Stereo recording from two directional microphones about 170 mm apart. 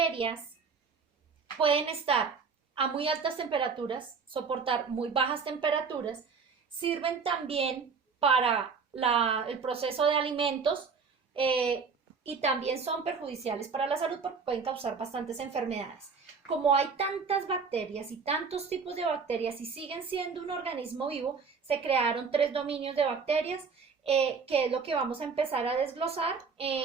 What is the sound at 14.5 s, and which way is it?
A woman's voice, 35° right (ahead or behind).